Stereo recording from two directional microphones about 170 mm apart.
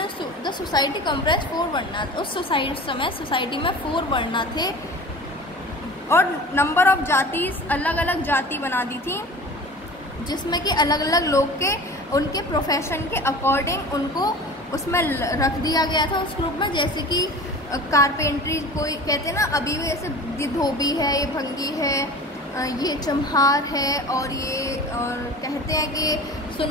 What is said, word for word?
The society comprise four वर्णा। उस society समय सोसाइटी में फोर वर्णा थे और नंबर ऑफ जातीज अलग अलग जाति बना दी थी, जिसमें कि अलग अलग लोग के उनके प्रोफेशन के अकॉर्डिंग उनको उसमें रख दिया गया था उस ग्रुप में। जैसे कि कारपेंट्री कोई कहते हैं ना, अभी भी ऐसे धोबी है, ये भंगी है, ये चम्हार है, और ये और कहते हैं कि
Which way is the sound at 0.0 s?
25° left (ahead or behind).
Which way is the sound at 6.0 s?
15° left (ahead or behind).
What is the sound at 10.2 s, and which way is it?
A woman's voice, 25° left (ahead or behind).